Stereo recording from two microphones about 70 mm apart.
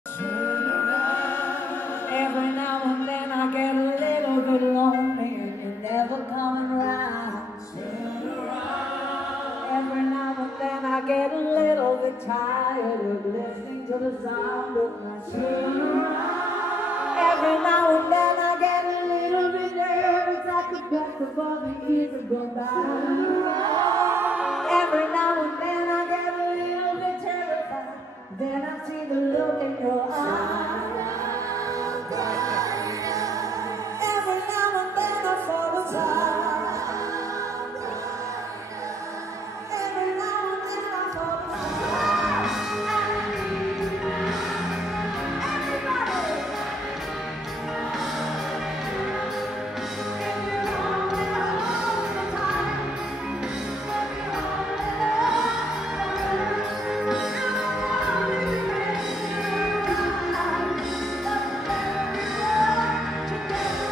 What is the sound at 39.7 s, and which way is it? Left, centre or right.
Music, right.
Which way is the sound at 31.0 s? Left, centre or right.
Right.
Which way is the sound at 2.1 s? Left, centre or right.
Left.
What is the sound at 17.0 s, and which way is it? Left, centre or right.
Music, centre.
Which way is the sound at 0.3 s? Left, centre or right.
Left.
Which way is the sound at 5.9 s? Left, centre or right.
Left.